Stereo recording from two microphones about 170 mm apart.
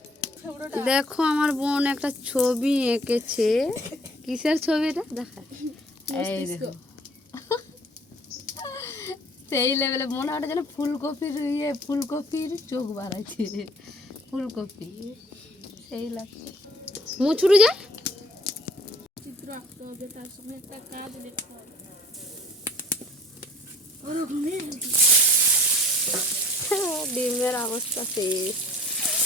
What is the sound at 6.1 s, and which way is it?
Speech, 10° left (ahead or behind).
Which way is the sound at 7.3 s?
15° left (ahead or behind).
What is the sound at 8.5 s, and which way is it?
Speech, 20° left (ahead or behind).